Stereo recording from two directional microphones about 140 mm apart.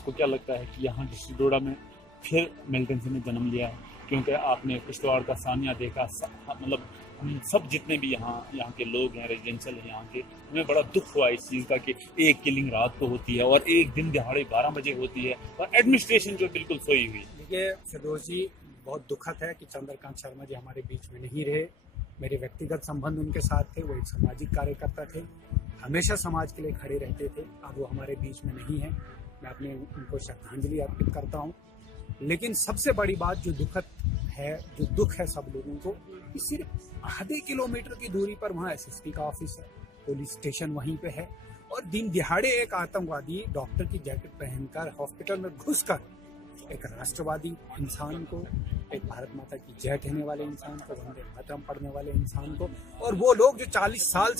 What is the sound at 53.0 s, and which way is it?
Speech, 25° left (ahead or behind).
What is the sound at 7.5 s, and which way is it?
Speech, 65° left (ahead or behind).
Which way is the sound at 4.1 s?
65° left (ahead or behind).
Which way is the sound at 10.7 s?
70° left (ahead or behind).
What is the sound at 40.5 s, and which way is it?
Speech, 20° left (ahead or behind).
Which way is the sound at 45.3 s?
20° left (ahead or behind).